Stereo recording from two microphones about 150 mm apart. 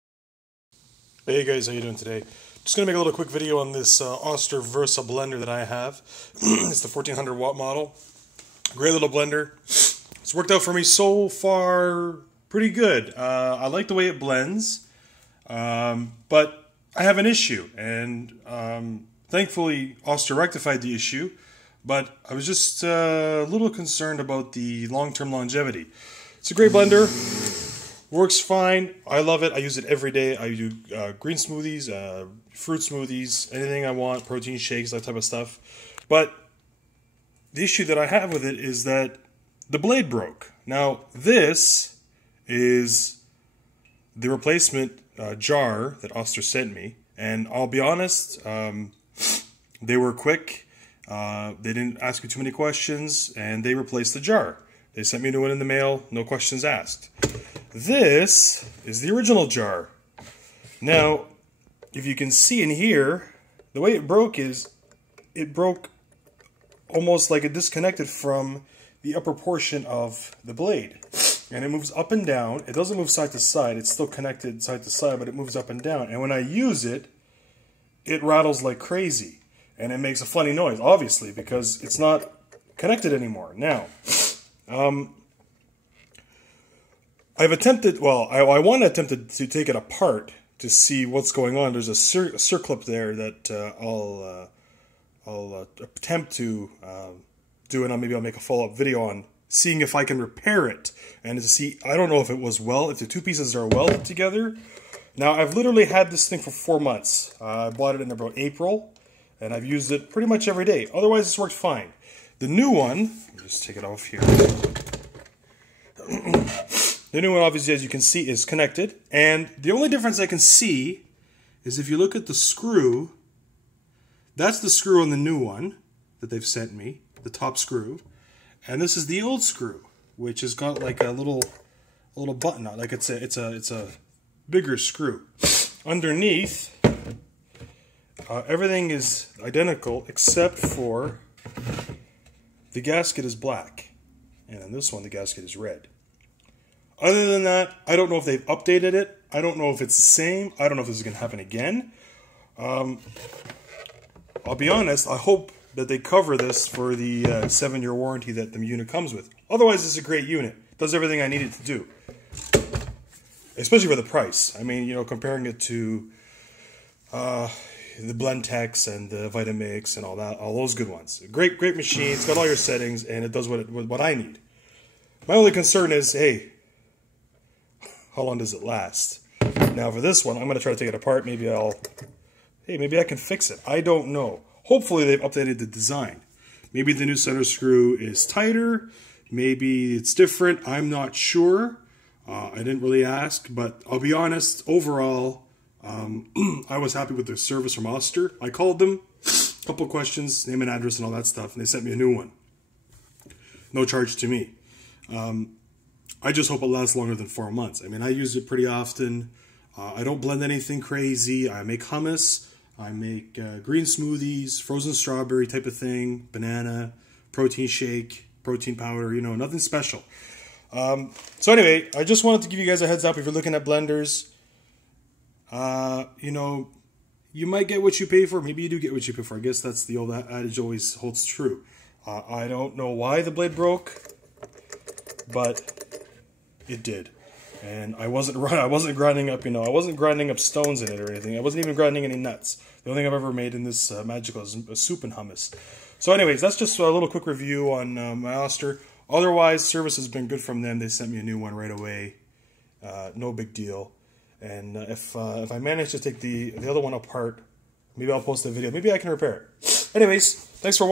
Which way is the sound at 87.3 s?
15° left (ahead or behind).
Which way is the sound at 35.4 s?
15° left (ahead or behind).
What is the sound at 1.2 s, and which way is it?
Speech, 5° left (ahead or behind).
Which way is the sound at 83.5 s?
15° left (ahead or behind).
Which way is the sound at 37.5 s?
20° left (ahead or behind).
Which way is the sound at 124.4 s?
5° left (ahead or behind).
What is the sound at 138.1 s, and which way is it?
Speech, 10° left (ahead or behind).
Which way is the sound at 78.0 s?
15° left (ahead or behind).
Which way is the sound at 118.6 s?
15° left (ahead or behind).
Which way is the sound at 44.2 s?
15° left (ahead or behind).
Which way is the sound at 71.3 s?
15° left (ahead or behind).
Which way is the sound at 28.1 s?
Centre (ahead or behind).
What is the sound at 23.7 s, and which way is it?
Speech, 5° left (ahead or behind).